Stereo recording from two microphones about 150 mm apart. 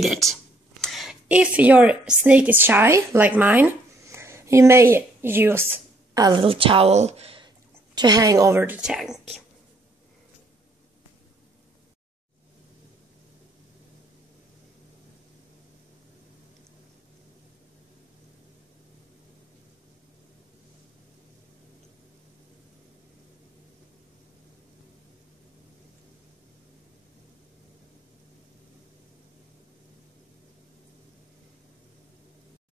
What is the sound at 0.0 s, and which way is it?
Speech, centre (ahead or behind).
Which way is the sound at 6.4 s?
35° right (ahead or behind).